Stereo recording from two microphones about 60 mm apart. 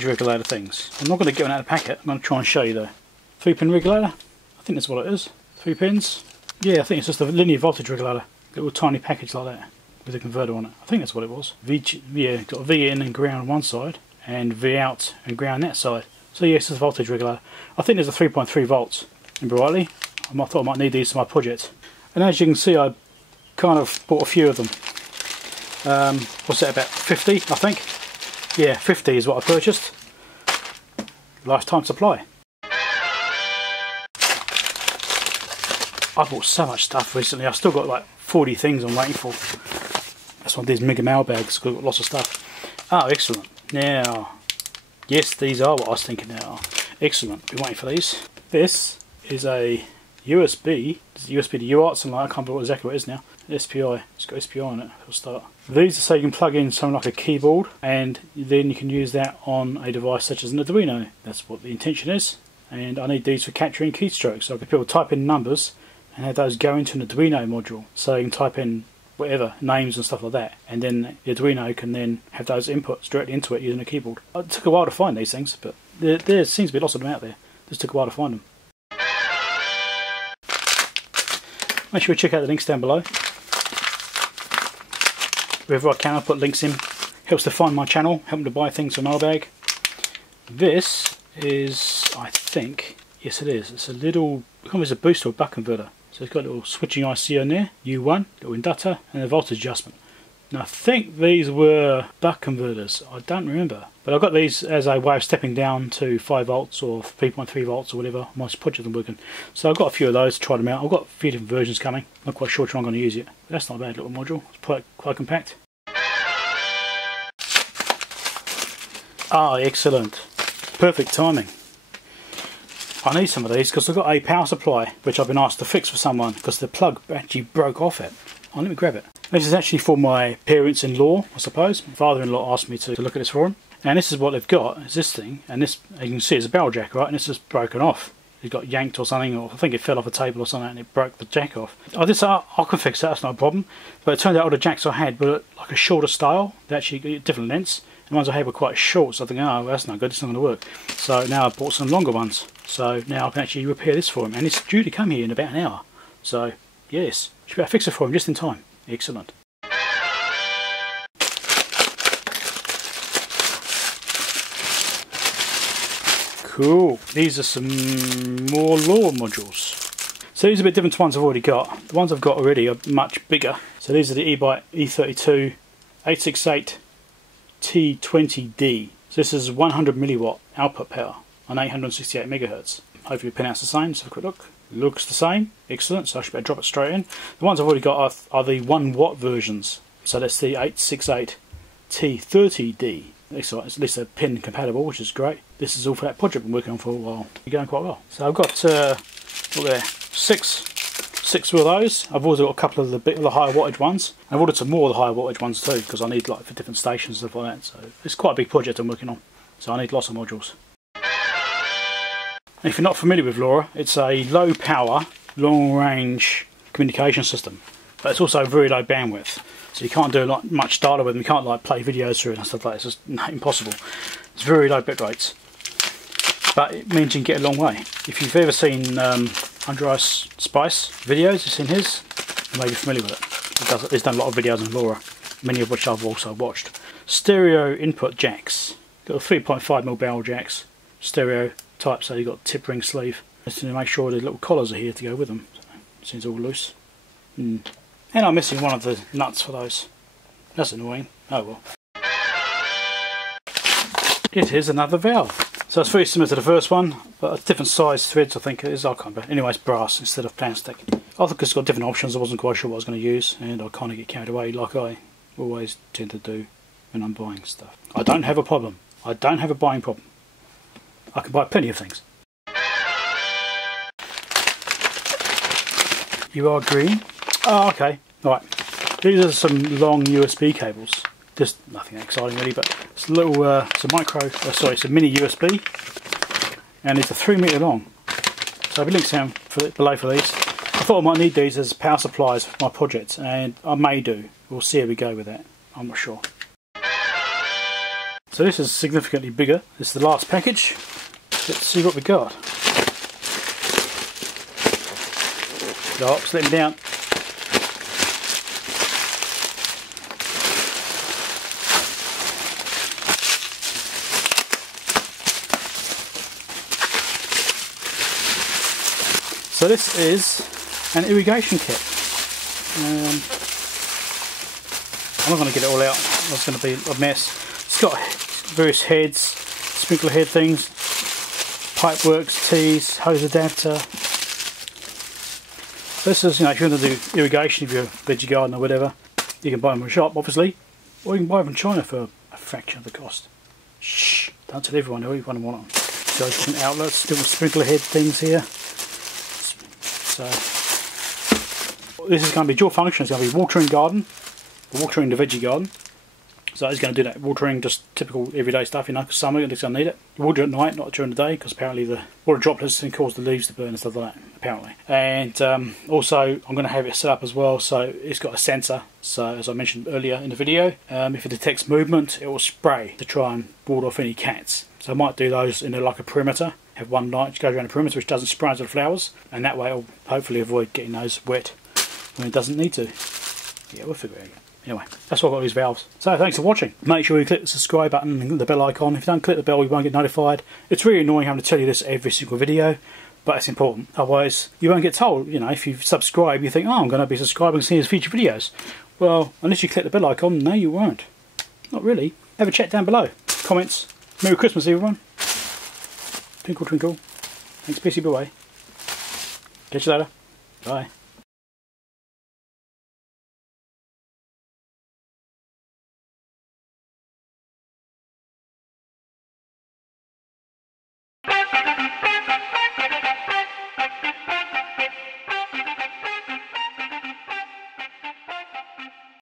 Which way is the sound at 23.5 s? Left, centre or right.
Right.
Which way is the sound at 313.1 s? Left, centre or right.
Right.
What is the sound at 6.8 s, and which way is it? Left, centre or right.
Speech, centre.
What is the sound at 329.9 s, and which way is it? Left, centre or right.
Speech, centre.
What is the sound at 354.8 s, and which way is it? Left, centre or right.
Speech, right.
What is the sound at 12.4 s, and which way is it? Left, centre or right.
Speech, centre.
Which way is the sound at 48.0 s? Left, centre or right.
Centre.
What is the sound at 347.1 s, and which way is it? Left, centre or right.
Speech, centre.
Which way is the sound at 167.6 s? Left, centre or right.
Centre.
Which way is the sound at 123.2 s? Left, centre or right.
Right.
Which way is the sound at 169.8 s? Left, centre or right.
Centre.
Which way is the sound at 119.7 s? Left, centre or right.
Right.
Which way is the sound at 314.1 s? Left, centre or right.
Centre.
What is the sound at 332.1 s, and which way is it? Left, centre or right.
Speech, right.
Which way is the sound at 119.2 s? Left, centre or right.
Centre.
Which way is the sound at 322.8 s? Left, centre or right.
Centre.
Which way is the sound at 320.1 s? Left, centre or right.
Right.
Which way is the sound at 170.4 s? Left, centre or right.
Right.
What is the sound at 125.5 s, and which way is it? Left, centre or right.
Speech, right.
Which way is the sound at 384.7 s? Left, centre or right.
Right.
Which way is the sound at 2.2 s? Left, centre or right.
Right.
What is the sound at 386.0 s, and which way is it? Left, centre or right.
Speech, right.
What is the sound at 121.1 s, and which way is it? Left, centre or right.
Speech, right.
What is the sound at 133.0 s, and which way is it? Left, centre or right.
Speech, centre.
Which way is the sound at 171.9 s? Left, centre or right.
Right.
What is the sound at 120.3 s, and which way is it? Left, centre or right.
Crumpling, centre.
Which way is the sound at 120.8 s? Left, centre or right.
Right.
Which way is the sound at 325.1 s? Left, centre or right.
Centre.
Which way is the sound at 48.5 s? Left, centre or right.
Right.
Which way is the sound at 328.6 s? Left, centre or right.
Right.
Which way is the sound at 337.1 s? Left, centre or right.
Right.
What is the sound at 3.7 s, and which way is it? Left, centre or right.
Speech, centre.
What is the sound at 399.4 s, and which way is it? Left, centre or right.
Speech, right.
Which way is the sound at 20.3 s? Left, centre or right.
Centre.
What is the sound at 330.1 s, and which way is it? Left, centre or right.
Speech, right.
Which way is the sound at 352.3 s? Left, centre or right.
Right.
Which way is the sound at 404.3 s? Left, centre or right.
Right.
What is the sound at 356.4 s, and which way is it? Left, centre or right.
Speech, right.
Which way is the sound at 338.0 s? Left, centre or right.
Right.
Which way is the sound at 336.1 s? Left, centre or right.
Right.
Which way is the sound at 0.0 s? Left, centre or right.
Centre.